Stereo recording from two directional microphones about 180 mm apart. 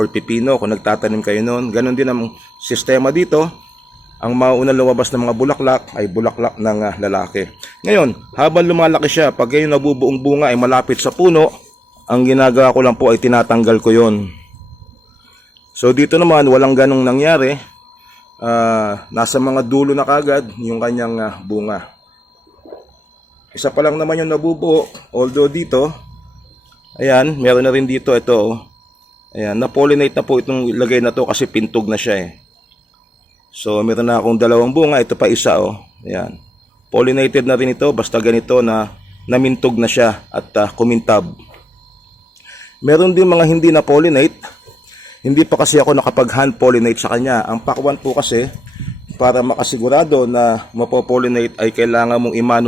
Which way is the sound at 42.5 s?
15° left (ahead or behind).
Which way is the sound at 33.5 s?
5° left (ahead or behind).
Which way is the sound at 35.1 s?
10° left (ahead or behind).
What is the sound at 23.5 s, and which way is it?
Speech, 20° left (ahead or behind).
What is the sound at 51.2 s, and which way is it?
A man's voice, 5° left (ahead or behind).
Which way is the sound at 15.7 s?
10° left (ahead or behind).